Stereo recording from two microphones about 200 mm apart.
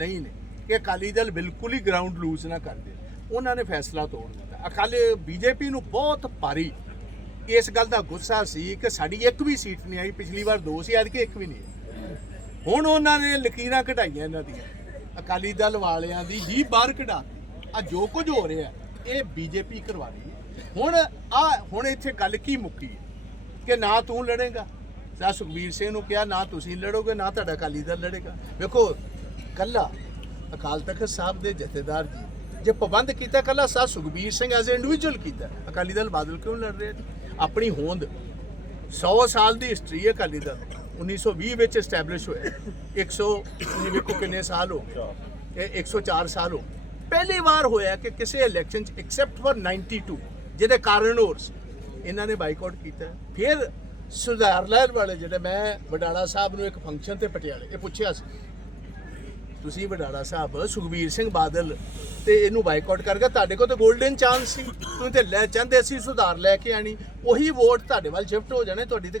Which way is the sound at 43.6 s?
35° left (ahead or behind).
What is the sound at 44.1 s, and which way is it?
Speech, 10° right (ahead or behind).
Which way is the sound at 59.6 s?
15° right (ahead or behind).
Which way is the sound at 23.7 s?
15° right (ahead or behind).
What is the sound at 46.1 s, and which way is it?
Speech, 15° right (ahead or behind).